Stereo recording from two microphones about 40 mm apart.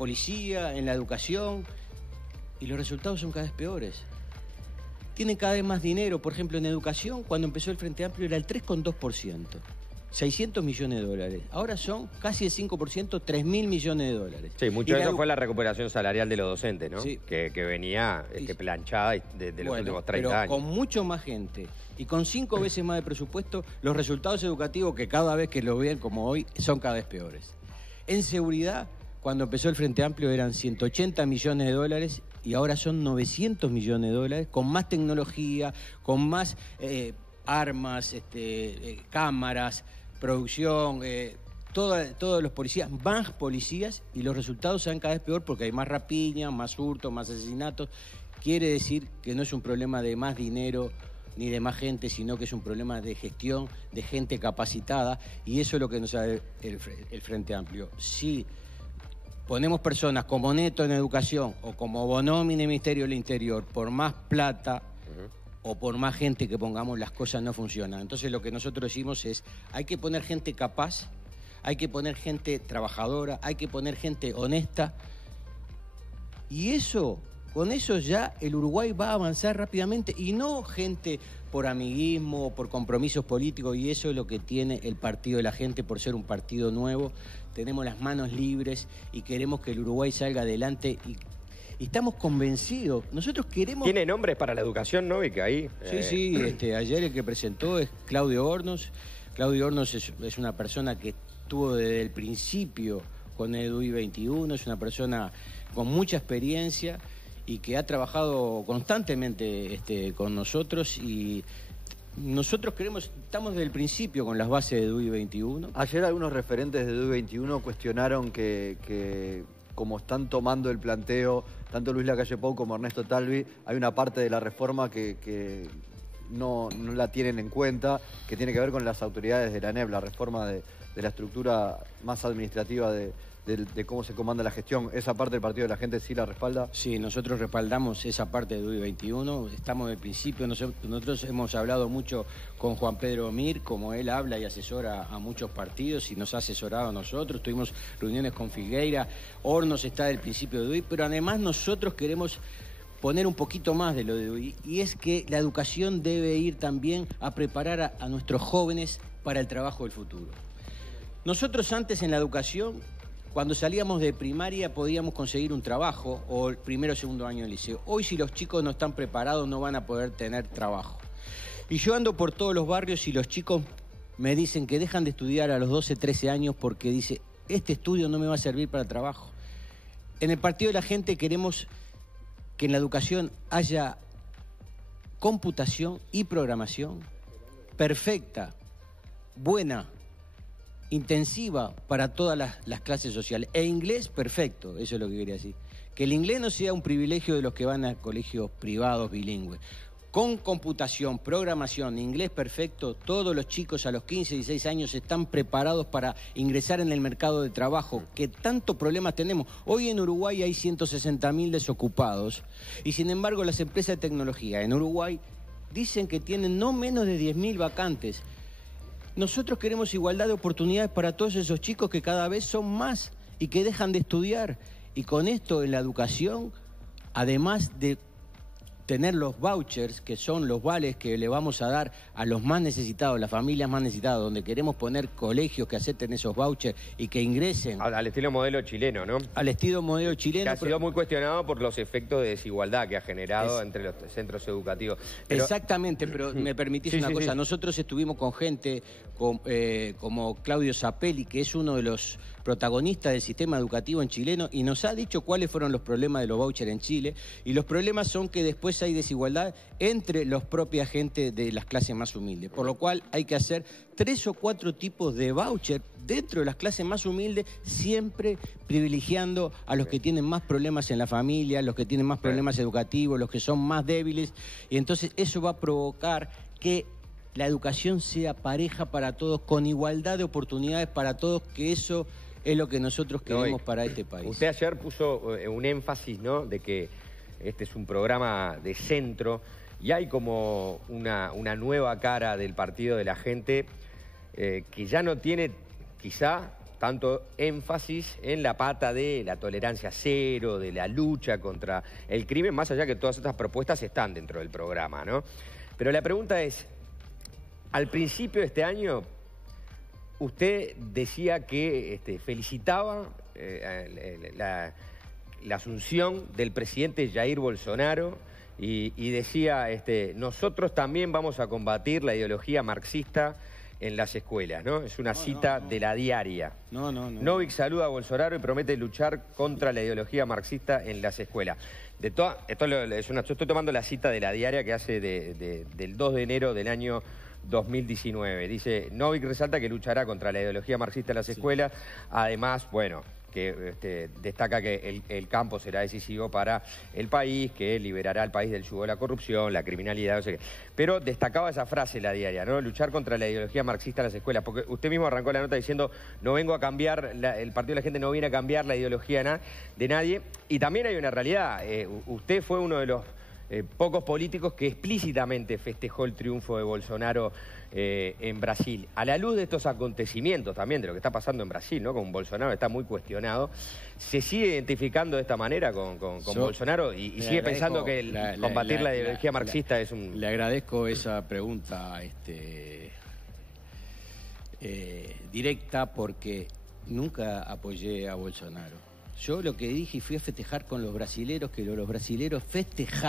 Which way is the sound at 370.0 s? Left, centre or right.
Left.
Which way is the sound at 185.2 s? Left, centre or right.
Left.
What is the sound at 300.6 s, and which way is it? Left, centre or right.
Speech, left.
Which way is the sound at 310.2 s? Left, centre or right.
Left.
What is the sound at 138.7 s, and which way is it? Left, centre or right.
Speech, left.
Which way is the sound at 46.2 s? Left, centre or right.
Left.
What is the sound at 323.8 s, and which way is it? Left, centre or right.
Speech, left.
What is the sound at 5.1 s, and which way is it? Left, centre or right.
Speech, left.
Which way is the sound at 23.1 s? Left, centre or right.
Left.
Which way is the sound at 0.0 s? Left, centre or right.
Left.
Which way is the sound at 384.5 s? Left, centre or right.
Left.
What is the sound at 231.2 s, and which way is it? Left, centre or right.
A man's voice, left.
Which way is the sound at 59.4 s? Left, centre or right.
Left.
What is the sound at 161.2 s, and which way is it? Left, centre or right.
Speech, left.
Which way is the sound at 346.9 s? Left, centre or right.
Left.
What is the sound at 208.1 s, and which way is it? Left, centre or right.
A man's voice, left.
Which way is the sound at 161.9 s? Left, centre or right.
Left.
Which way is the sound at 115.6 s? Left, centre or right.
Left.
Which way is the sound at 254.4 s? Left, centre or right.
Left.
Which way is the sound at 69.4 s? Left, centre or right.
Left.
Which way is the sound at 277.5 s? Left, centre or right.
Left.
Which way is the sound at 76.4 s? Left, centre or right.
Left.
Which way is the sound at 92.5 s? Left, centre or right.
Left.